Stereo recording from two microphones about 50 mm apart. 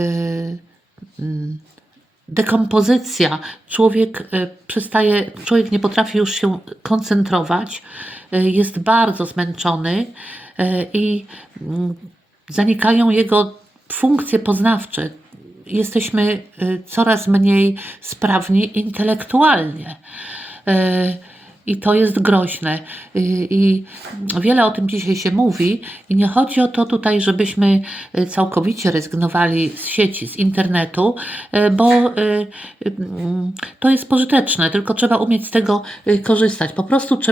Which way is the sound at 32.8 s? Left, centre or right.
Centre.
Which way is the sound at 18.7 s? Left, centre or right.
Right.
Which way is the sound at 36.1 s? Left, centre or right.
Left.